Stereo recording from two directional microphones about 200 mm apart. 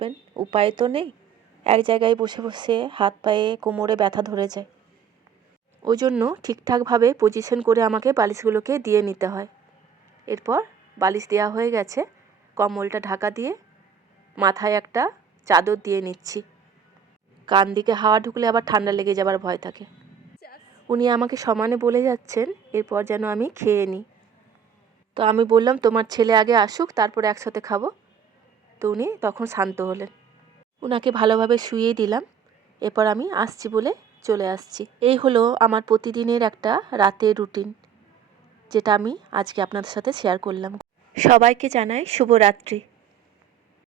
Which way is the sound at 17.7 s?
20° right (ahead or behind).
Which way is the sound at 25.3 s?
20° right (ahead or behind).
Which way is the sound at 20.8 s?
20° right (ahead or behind).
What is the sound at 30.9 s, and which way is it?
A woman's voice, 25° right (ahead or behind).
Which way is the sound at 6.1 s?
5° right (ahead or behind).